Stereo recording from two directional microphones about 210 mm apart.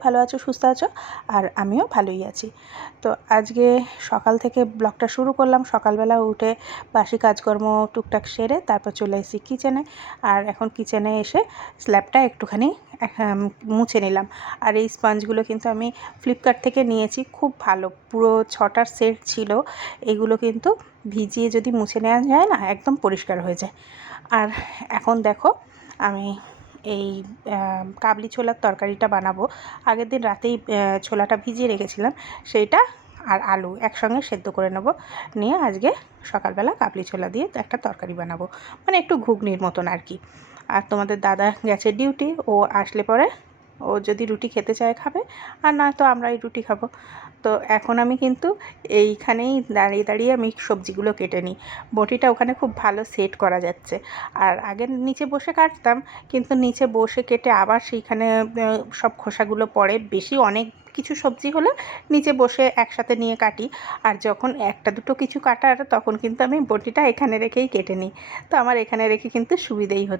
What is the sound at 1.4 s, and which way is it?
A woman's voice, 15° right (ahead or behind).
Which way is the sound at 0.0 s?
25° right (ahead or behind).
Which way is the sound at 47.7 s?
20° right (ahead or behind).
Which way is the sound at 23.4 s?
25° right (ahead or behind).